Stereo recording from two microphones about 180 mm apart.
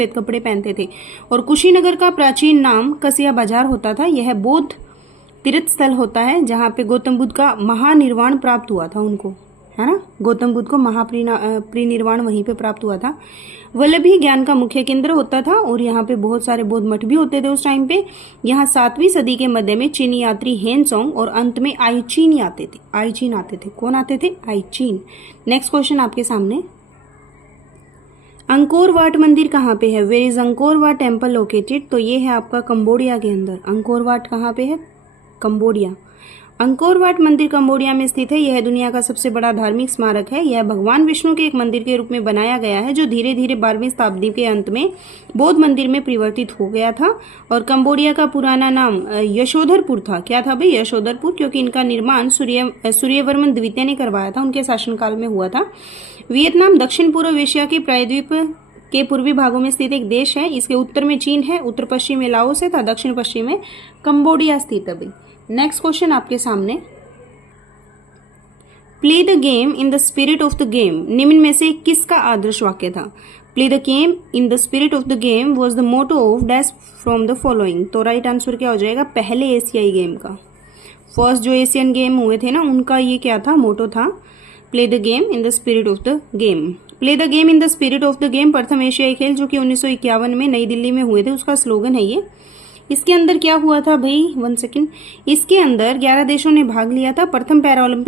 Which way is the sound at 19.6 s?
40° right (ahead or behind).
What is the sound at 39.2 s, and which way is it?
Speech, 40° right (ahead or behind).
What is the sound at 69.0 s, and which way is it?
A woman's voice, 40° right (ahead or behind).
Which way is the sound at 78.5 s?
45° right (ahead or behind).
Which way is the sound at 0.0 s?
40° right (ahead or behind).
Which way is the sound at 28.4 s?
45° right (ahead or behind).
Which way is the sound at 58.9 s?
40° right (ahead or behind).